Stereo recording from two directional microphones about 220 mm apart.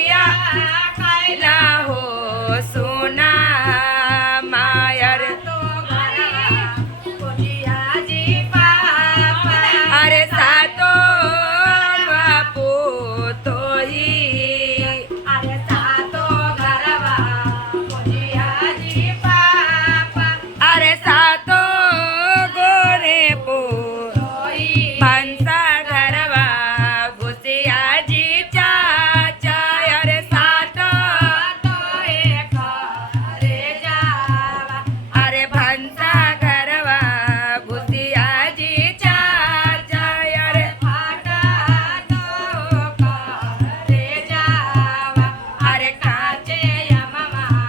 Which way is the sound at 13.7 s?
20° left (ahead or behind).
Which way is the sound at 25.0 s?
5° left (ahead or behind).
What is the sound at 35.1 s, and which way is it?
Music, 10° left (ahead or behind).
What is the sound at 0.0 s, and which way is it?
Music, 10° left (ahead or behind).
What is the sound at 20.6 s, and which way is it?
Music, 10° left (ahead or behind).